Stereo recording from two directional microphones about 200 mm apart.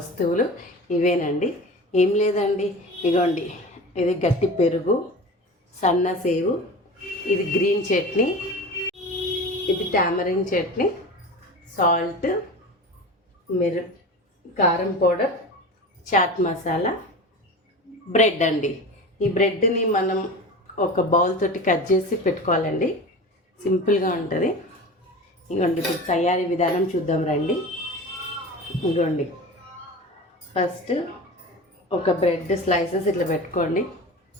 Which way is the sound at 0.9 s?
40° left (ahead or behind).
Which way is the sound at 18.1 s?
35° left (ahead or behind).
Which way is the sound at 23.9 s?
40° left (ahead or behind).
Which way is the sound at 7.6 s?
40° left (ahead or behind).